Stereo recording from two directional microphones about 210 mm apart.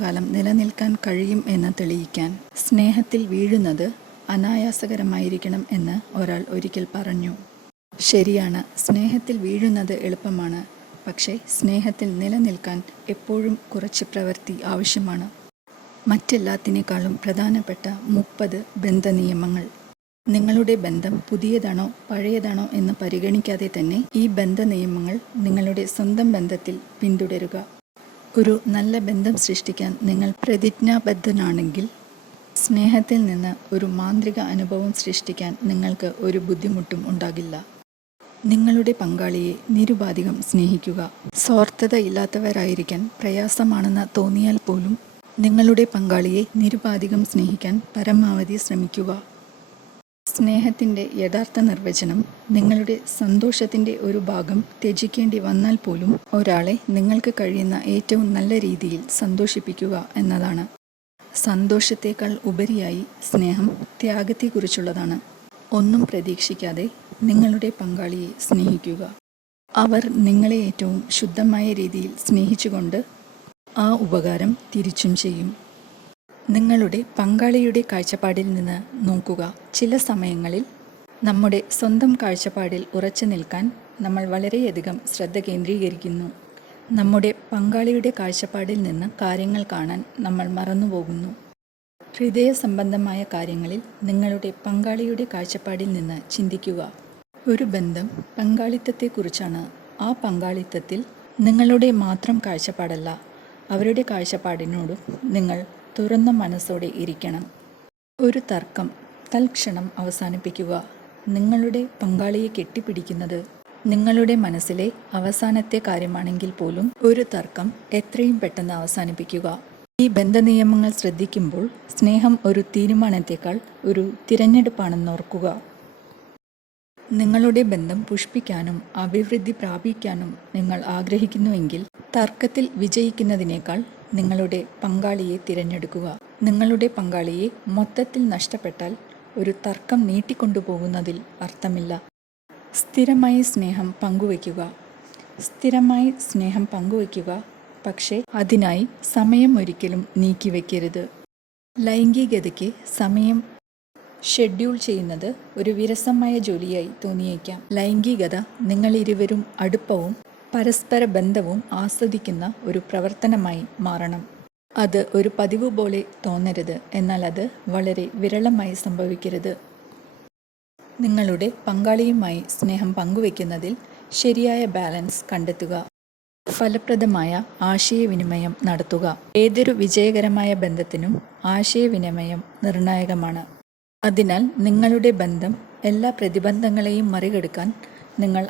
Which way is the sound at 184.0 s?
60° right (ahead or behind).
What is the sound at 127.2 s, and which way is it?
A woman's voice, 45° right (ahead or behind).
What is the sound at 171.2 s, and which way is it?
Speech, 50° right (ahead or behind).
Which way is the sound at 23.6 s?
50° right (ahead or behind).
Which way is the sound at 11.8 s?
50° right (ahead or behind).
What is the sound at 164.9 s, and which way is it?
Speech, 40° right (ahead or behind).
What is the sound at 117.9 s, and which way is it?
A woman's voice, 40° right (ahead or behind).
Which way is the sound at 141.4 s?
35° right (ahead or behind).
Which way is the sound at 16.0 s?
50° right (ahead or behind).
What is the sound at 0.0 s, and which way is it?
Speech, 50° right (ahead or behind).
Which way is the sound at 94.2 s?
35° right (ahead or behind).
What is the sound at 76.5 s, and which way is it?
A woman's voice, 45° right (ahead or behind).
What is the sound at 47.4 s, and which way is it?
A woman's voice, 50° right (ahead or behind).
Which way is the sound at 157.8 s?
40° right (ahead or behind).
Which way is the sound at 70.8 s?
50° right (ahead or behind).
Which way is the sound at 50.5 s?
45° right (ahead or behind).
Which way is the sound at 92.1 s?
35° right (ahead or behind).